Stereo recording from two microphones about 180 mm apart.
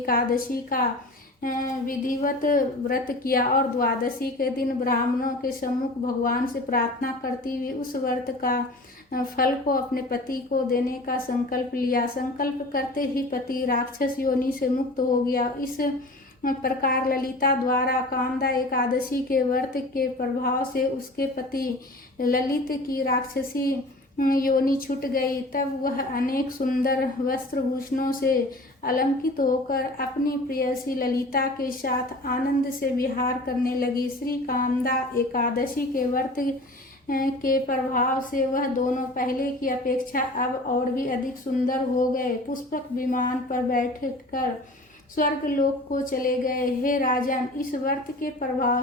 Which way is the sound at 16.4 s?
55° left (ahead or behind).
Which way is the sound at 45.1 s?
50° left (ahead or behind).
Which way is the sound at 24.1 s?
50° left (ahead or behind).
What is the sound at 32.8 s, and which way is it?
A woman's voice, 55° left (ahead or behind).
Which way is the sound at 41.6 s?
50° left (ahead or behind).